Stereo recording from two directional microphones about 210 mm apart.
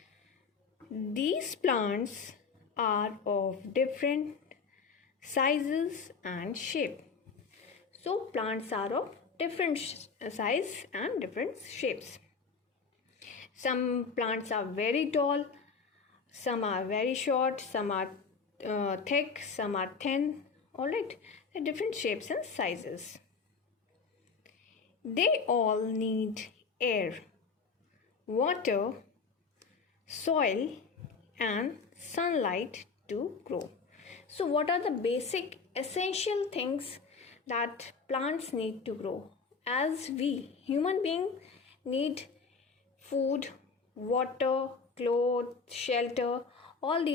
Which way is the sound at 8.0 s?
30° left (ahead or behind).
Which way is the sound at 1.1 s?
40° left (ahead or behind).